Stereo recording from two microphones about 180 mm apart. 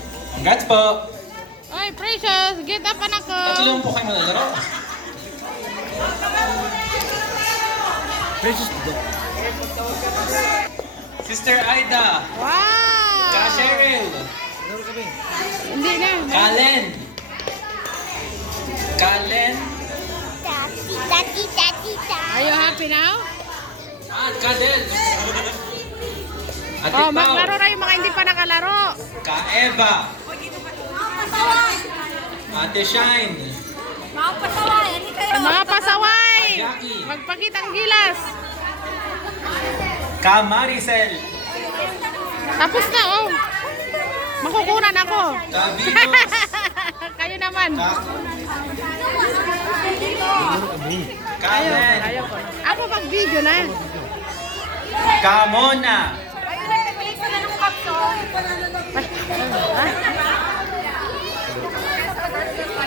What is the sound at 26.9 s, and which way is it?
A man's voice, 15° right (ahead or behind).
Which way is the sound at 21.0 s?
10° right (ahead or behind).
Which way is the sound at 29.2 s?
55° right (ahead or behind).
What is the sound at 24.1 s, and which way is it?
Speech, 30° right (ahead or behind).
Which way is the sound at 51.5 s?
15° right (ahead or behind).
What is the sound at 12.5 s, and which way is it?
Cat, 15° right (ahead or behind).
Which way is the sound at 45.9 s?
Centre (ahead or behind).